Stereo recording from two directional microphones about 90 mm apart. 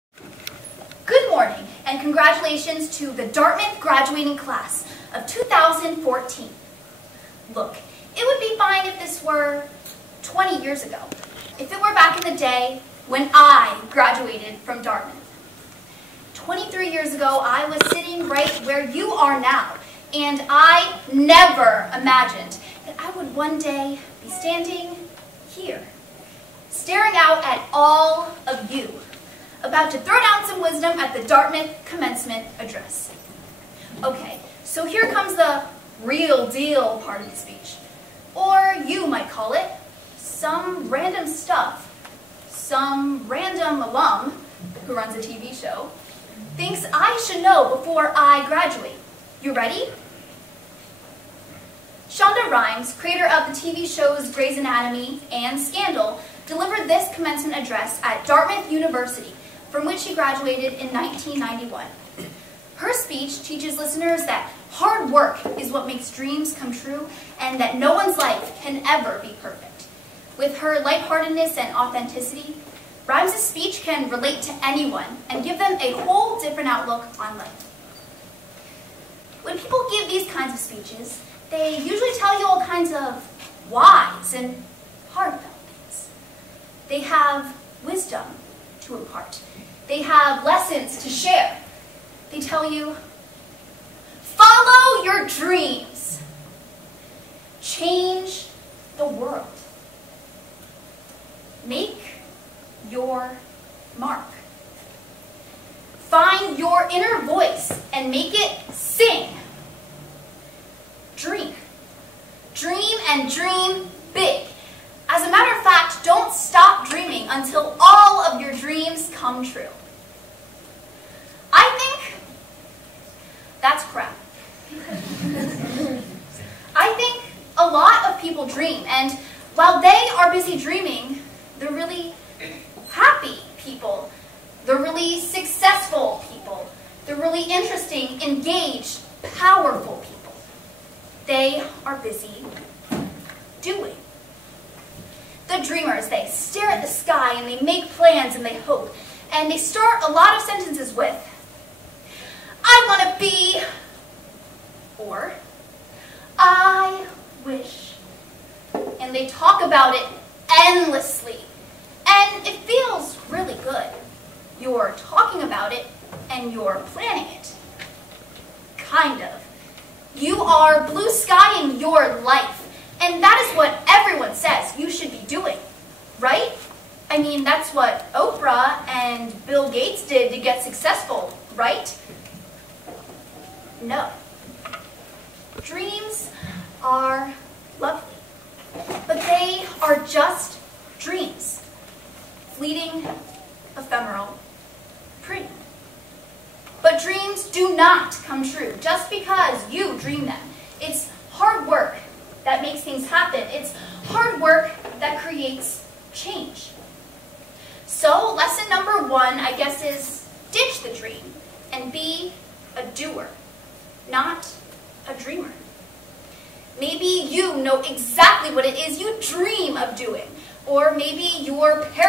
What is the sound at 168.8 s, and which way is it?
A woman's voice, 5° right (ahead or behind).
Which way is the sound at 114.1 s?
Centre (ahead or behind).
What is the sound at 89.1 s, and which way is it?
A child's voice, centre (ahead or behind).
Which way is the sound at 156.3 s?
Centre (ahead or behind).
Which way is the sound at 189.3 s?
5° right (ahead or behind).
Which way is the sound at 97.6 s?
Centre (ahead or behind).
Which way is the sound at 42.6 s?
5° right (ahead or behind).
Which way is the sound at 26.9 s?
Centre (ahead or behind).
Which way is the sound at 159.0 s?
Centre (ahead or behind).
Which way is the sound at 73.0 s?
Centre (ahead or behind).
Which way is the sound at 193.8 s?
5° right (ahead or behind).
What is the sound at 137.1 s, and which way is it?
A woman's voice, centre (ahead or behind).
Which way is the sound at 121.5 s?
Centre (ahead or behind).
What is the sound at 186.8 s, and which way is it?
Speech, 5° right (ahead or behind).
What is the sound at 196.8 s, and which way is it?
A woman's voice, 5° right (ahead or behind).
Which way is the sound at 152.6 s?
10° right (ahead or behind).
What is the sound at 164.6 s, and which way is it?
A woman's voice, 5° right (ahead or behind).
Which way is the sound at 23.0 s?
5° right (ahead or behind).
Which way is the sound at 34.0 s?
5° right (ahead or behind).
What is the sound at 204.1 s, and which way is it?
A child's voice, 5° right (ahead or behind).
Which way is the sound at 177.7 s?
5° right (ahead or behind).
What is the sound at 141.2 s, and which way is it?
A woman's voice, 5° right (ahead or behind).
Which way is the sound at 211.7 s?
5° right (ahead or behind).